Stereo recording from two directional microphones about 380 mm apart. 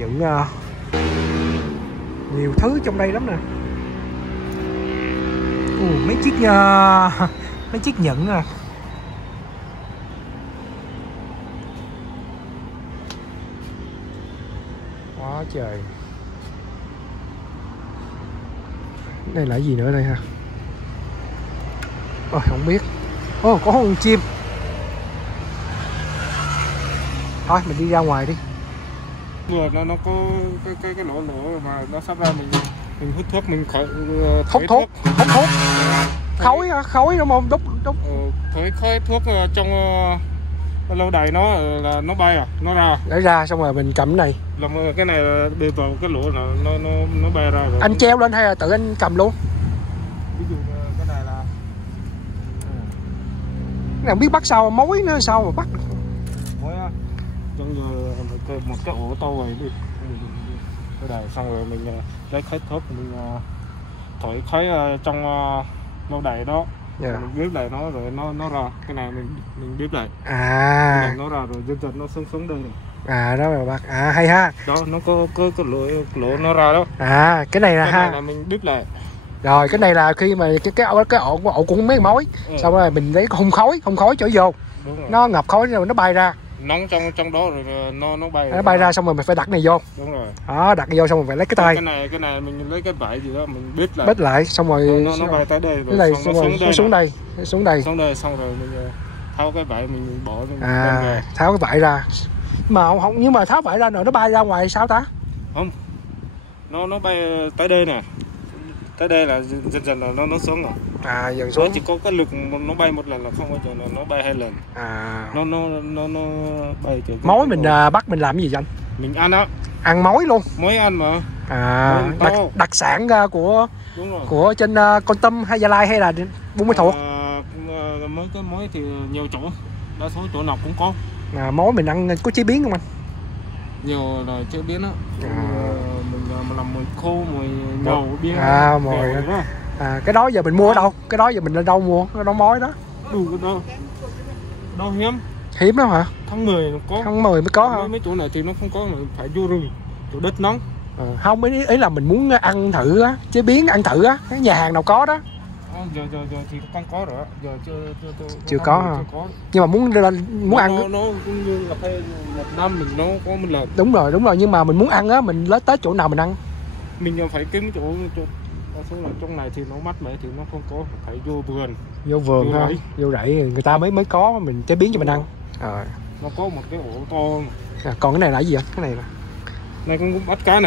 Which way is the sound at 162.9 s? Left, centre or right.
Left.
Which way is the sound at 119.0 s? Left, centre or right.
Centre.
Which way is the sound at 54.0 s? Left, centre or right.
Centre.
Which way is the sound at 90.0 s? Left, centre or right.
Left.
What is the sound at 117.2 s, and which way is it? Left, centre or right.
Speech, centre.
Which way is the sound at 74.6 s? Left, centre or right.
Left.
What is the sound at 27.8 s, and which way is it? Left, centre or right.
Speech, centre.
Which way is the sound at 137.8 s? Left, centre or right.
Centre.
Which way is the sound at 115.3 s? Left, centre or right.
Centre.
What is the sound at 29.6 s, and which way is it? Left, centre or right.
Speech, centre.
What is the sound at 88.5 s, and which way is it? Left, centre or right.
Speech, centre.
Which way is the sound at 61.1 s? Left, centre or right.
Centre.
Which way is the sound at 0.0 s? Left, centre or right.
Centre.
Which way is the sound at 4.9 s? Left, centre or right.
Left.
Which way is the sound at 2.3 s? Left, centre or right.
Centre.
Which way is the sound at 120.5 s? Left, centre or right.
Centre.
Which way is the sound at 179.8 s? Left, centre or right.
Left.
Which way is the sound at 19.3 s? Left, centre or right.
Centre.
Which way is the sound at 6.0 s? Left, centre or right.
Centre.